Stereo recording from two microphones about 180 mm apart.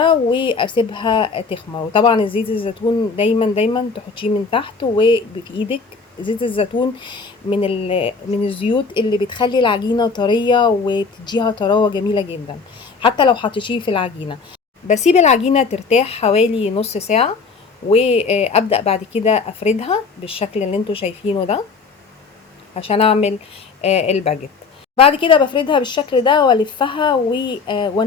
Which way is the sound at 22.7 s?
35° left (ahead or behind).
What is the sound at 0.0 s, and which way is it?
Speech, 30° left (ahead or behind).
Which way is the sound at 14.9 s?
40° left (ahead or behind).